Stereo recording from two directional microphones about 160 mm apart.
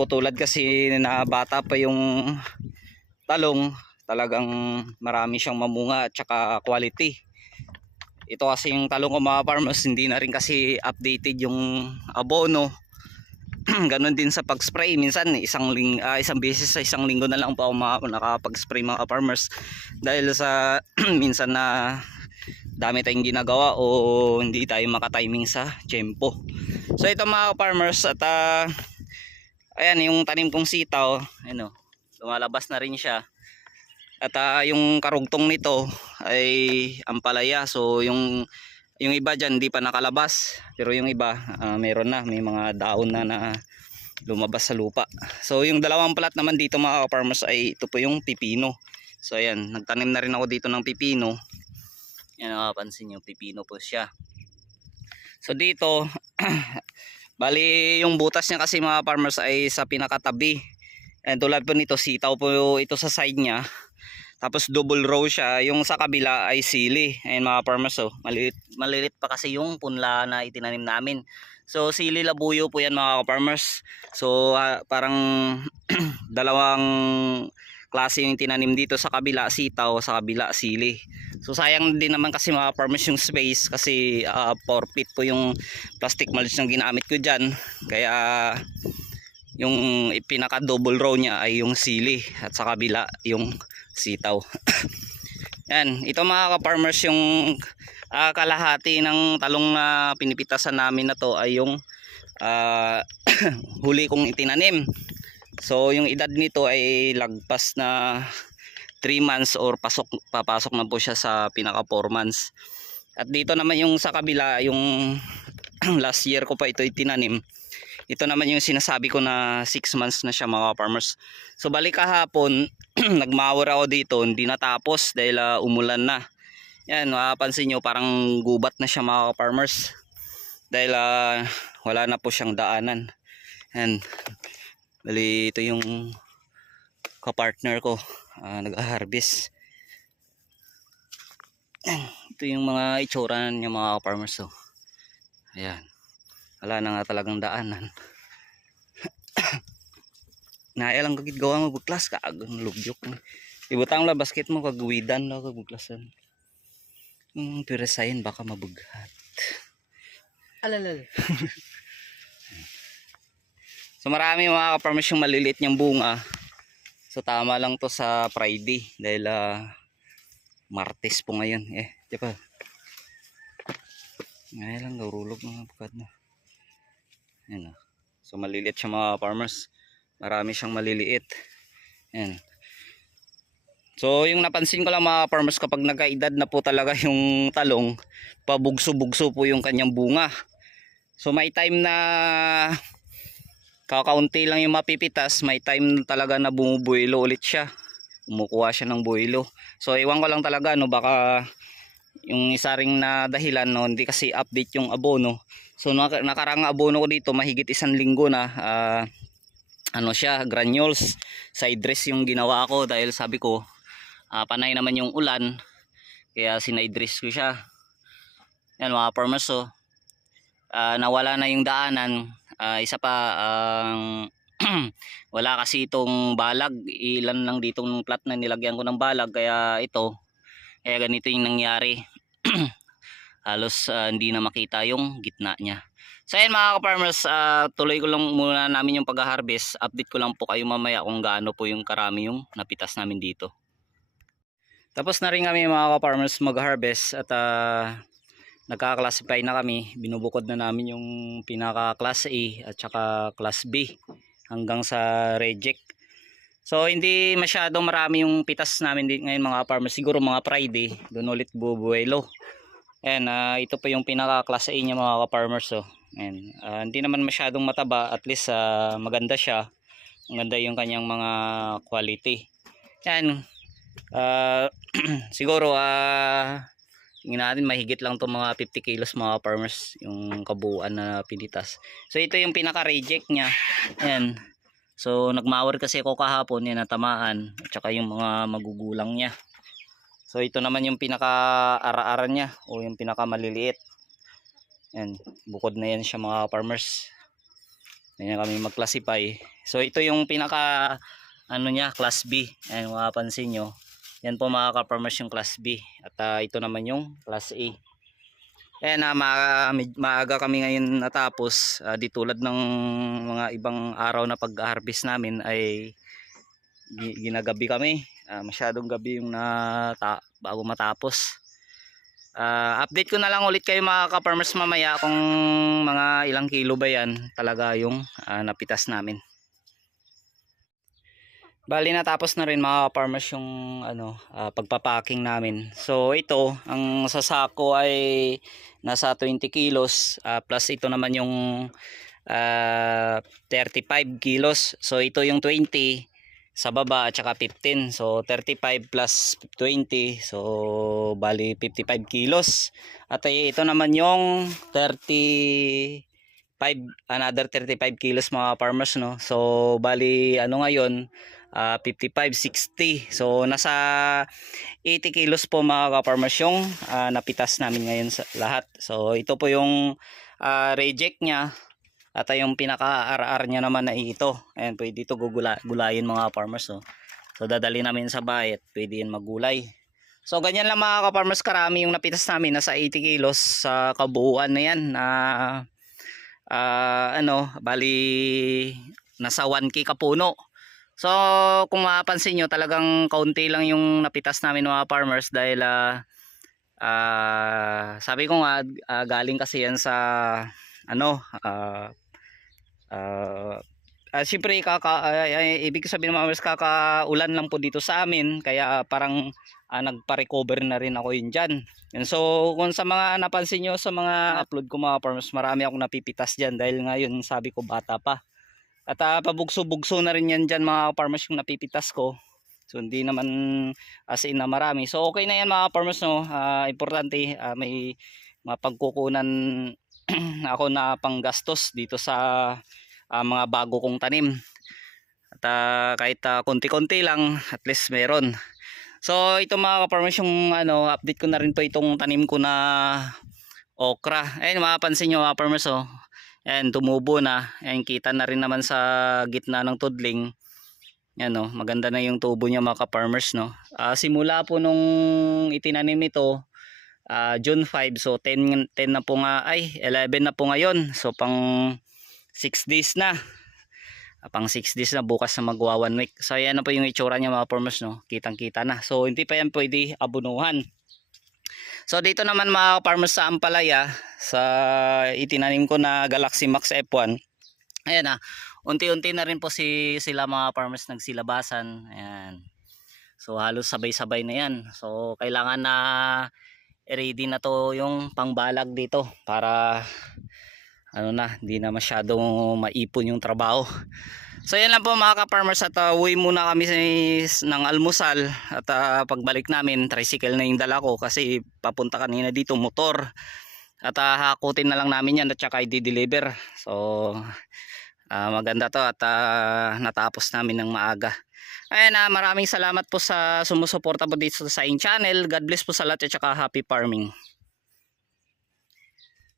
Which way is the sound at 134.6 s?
40° left (ahead or behind).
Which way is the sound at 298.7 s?
20° left (ahead or behind).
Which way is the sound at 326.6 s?
5° right (ahead or behind).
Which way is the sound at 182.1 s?
20° left (ahead or behind).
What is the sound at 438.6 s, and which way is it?
Speech, centre (ahead or behind).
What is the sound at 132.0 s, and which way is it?
Speech, 15° right (ahead or behind).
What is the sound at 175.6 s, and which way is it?
Speech, 15° left (ahead or behind).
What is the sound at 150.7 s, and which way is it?
Speech, 15° left (ahead or behind).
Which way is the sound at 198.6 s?
25° left (ahead or behind).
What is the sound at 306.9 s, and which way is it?
Speech, 20° left (ahead or behind).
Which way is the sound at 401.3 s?
20° left (ahead or behind).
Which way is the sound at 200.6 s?
40° left (ahead or behind).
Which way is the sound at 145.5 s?
Centre (ahead or behind).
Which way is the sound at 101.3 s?
25° right (ahead or behind).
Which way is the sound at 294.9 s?
5° left (ahead or behind).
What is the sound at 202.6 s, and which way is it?
Speech, 25° left (ahead or behind).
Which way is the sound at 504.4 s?
20° left (ahead or behind).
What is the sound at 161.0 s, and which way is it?
Speech, 35° left (ahead or behind).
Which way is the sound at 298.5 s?
5° left (ahead or behind).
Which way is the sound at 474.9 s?
5° right (ahead or behind).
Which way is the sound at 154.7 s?
5° left (ahead or behind).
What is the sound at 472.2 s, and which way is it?
Speech, 15° left (ahead or behind).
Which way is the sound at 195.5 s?
15° left (ahead or behind).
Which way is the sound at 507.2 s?
15° left (ahead or behind).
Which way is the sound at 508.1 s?
Centre (ahead or behind).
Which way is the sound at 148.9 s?
25° left (ahead or behind).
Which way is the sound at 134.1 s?
20° left (ahead or behind).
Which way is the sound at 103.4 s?
40° right (ahead or behind).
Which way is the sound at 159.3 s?
25° left (ahead or behind).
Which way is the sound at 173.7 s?
10° left (ahead or behind).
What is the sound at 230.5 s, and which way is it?
Speech, 10° left (ahead or behind).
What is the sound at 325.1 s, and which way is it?
Speech, 20° left (ahead or behind).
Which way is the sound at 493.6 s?
20° left (ahead or behind).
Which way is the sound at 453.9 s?
25° right (ahead or behind).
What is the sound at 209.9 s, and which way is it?
Speech, 30° left (ahead or behind).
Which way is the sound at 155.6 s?
45° left (ahead or behind).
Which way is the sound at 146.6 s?
15° left (ahead or behind).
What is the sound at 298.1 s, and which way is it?
Speech, 15° left (ahead or behind).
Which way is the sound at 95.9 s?
10° right (ahead or behind).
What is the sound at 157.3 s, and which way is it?
Speech, 5° left (ahead or behind).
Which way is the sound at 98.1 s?
Centre (ahead or behind).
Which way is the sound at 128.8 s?
20° right (ahead or behind).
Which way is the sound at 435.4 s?
5° left (ahead or behind).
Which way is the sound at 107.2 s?
45° right (ahead or behind).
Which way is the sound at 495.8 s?
15° right (ahead or behind).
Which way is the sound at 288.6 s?
10° right (ahead or behind).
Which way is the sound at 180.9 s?
15° left (ahead or behind).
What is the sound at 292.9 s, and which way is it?
Speech, 5° right (ahead or behind).